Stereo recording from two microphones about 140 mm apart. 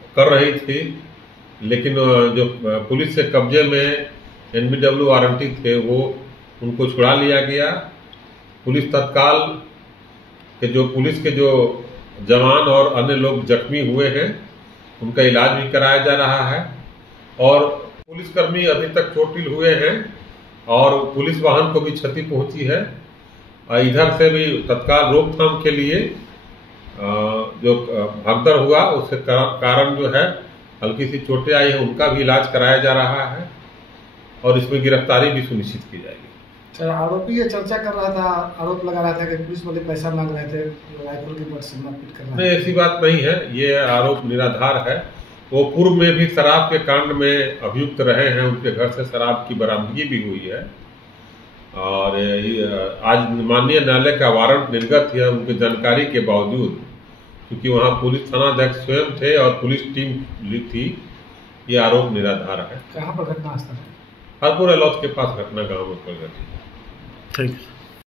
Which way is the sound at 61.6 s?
15° right (ahead or behind).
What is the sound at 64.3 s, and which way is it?
A man's voice, 15° right (ahead or behind).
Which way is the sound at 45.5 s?
15° right (ahead or behind).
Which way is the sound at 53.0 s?
15° right (ahead or behind).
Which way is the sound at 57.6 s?
15° right (ahead or behind).